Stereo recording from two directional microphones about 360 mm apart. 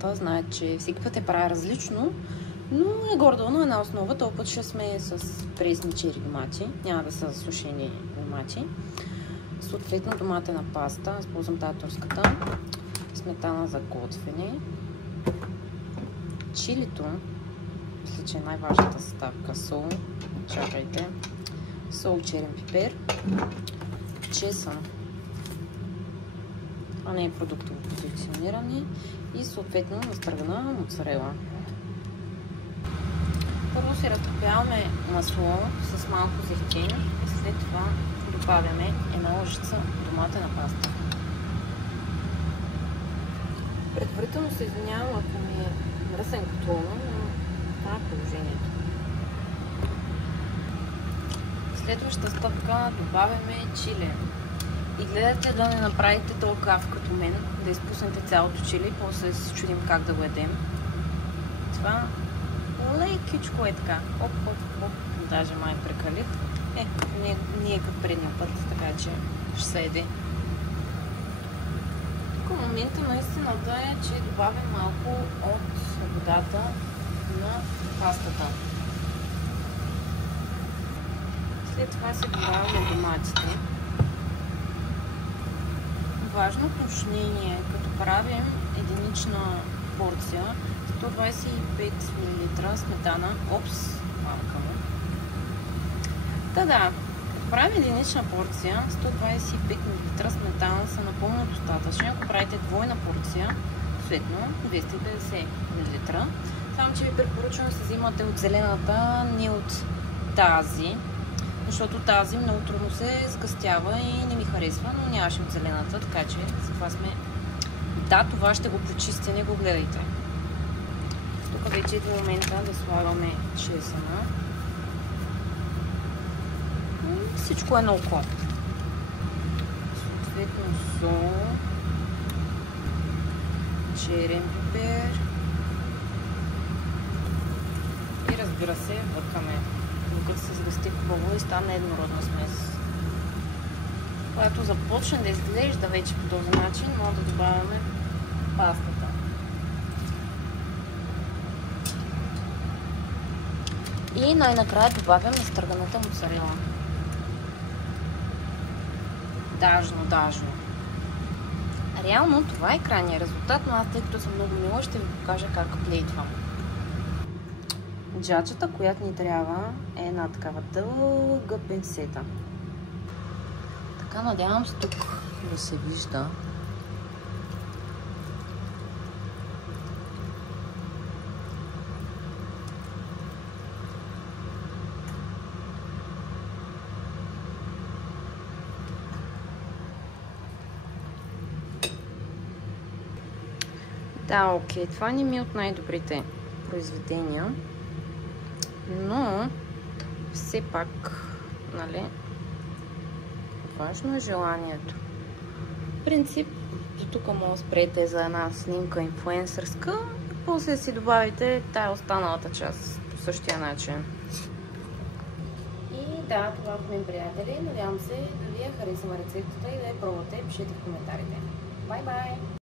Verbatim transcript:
Знаят, че всеки път е правя различно, но е гордо на една основа. Този път ще сме с пресни чери домати, няма да са сушени домати. Съответно доматена паста, аз ползвам тази турската, сметана за готвене, чилито, мисля, че е най-важната съставка, сол, чакайте, сол, черен пипер, чесън, а не е продуктово позициониране и съответно настъргана моцарела. Първо си разтопяваме масло с малко зехтин и след това добавяме една ложица доматена паста. Предварително се извинявам, ако ми е мръсен котлона, но това е положението. Следващата стъпка добавяме чили. И гледате да не направите толкова каф като мен, да изпуснете цялото чили, после се чудим как да го едем. Това лекичко е така. Оп, оп, оп. Даже май прекалих. Е, не, не е като предния път, така че ще се еде. Тук момента наистина да е, че добавим малко от водата на пастата. След това се добавяме доматите. Важно уточнение, като правим единична порция, сто двадесет и пет милилитра сметана, опс, малка му. Та да, като правим единична порция, сто двадесет и пет милилитра сметана са напълно достатъчни. Ако правите двойна порция, съответно двеста и петдесет милилитра. Само че ви препоръчвам да се взимате от зелената, не от тази, защото тази много трудно се сгъстява и не ми харесва, но нямаше от зелената, така че за това сме... Да, това ще го почисти, не го гледайте. Тук вече е до момента да слагаме чесъна. Всичко е на око. Съответно сол, черен пипер и разбира се въркаме. Докато се сгъсти хубаво и стане еднородна смес. Когато започне да изглежда вече по този начин, може да добавяме пастата. И най-накрая добавям настърганата моцарела. Дажно, дажно. Реално това е крайният резултат, но аз, тъй като съм много мила, ще ви покажа как плейтвам. Джаджата, която ни трябва, е една такава дълга пинцета. Така, надявам се тук да се вижда. Да, окей, това не ми е от най-добрите произведения. Но все пак, нали, важно е желанието. В принцип, до тук може да спрете за една снимка инфлуенсърска, после си добавите тая останалата част по същия начин. И да, това от мен, приятели. Надявам се да ви я харесва рецептата и да я пробвате. Пишете в коментарите. Бай-бай!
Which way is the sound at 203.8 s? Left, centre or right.
Centre.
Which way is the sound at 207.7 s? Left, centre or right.
Centre.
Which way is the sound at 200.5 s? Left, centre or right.
Centre.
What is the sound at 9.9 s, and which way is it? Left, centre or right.
Speech, centre.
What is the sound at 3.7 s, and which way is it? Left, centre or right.
Speech, centre.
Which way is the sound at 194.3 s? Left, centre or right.
Centre.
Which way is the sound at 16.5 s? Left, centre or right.
Centre.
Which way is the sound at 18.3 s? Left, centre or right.
Centre.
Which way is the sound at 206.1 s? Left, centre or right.
Centre.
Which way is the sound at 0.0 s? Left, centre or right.
Centre.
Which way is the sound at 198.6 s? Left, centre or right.
Centre.